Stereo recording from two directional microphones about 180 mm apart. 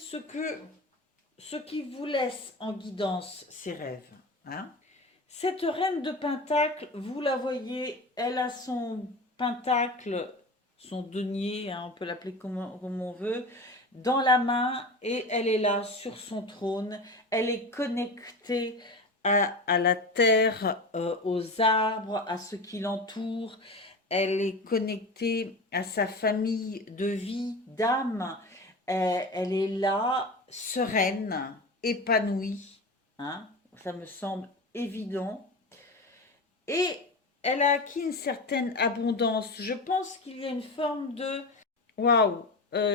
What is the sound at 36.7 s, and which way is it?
Speech, 20° left (ahead or behind).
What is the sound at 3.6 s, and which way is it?
Speech, 50° left (ahead or behind).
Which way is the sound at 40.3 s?
30° left (ahead or behind).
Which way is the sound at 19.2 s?
45° left (ahead or behind).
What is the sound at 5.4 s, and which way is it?
Speech, 30° left (ahead or behind).